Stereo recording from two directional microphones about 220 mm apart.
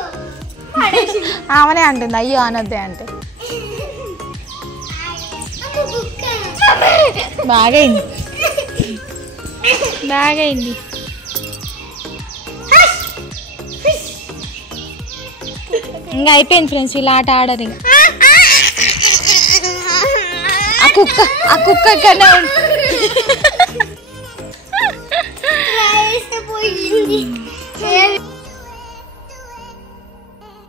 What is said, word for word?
ఆమెనే అంటుంది అయ్యో అనొద్దే అంటే బాగైంది బాగైంది ఇంకా అయిపోయింది ఫ్రెండ్స్ ఇలా ఆట ఆడరు ఇక ఆ కుక్క ఆ కుక్క ఇక్కడనే ఉంది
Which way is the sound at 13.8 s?
40° right (ahead or behind).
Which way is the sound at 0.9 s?
15° left (ahead or behind).